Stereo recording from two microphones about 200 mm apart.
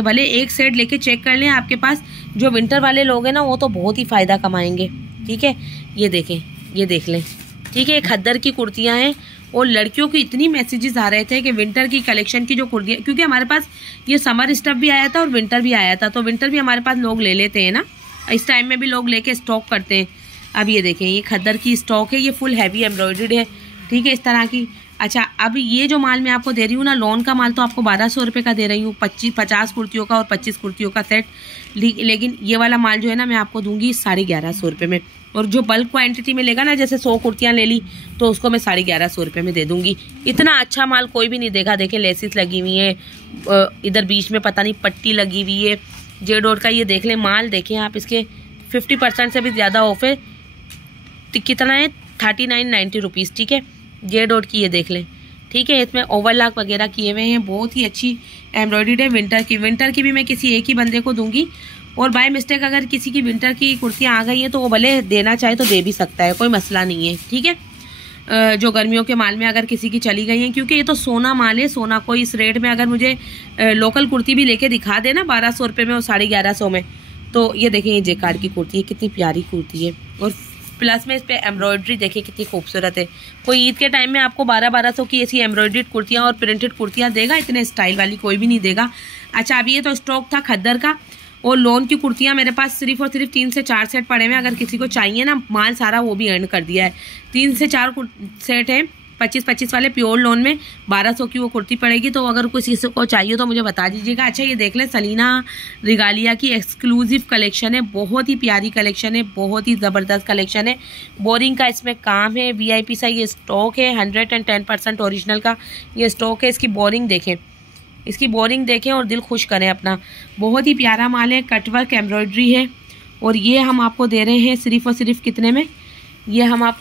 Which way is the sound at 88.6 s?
Centre (ahead or behind).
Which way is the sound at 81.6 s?
5° left (ahead or behind).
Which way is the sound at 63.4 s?
Centre (ahead or behind).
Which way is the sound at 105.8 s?
5° left (ahead or behind).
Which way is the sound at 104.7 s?
Centre (ahead or behind).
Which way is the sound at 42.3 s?
5° left (ahead or behind).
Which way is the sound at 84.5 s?
5° left (ahead or behind).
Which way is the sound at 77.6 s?
30° right (ahead or behind).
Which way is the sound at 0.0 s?
5° left (ahead or behind).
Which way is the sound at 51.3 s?
5° left (ahead or behind).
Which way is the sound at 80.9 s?
65° right (ahead or behind).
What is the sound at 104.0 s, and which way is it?
Speech, 30° right (ahead or behind).